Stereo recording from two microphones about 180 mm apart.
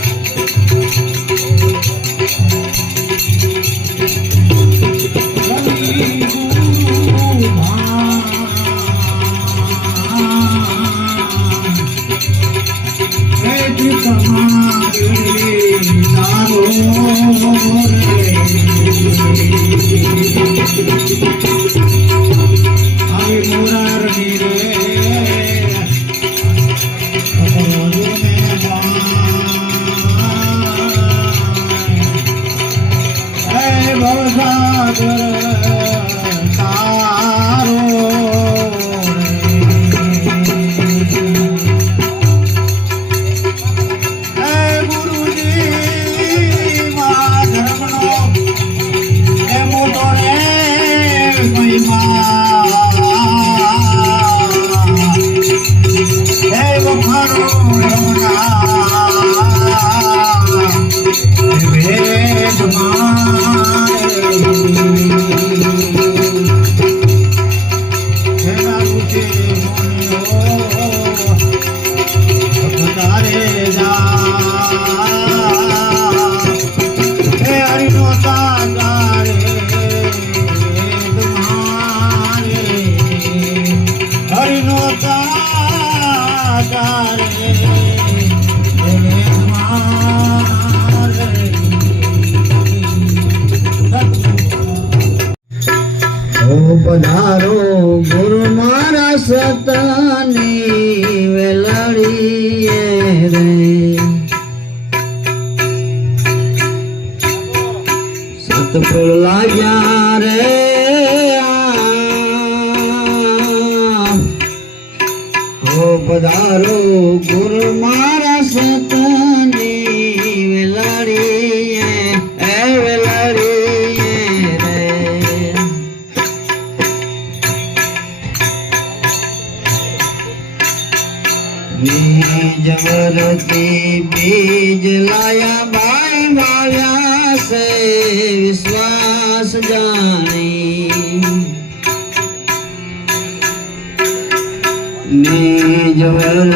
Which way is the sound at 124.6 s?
25° right (ahead or behind).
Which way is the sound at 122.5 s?
30° right (ahead or behind).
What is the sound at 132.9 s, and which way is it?
Music, 50° right (ahead or behind).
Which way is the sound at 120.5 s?
35° right (ahead or behind).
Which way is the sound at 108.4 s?
60° right (ahead or behind).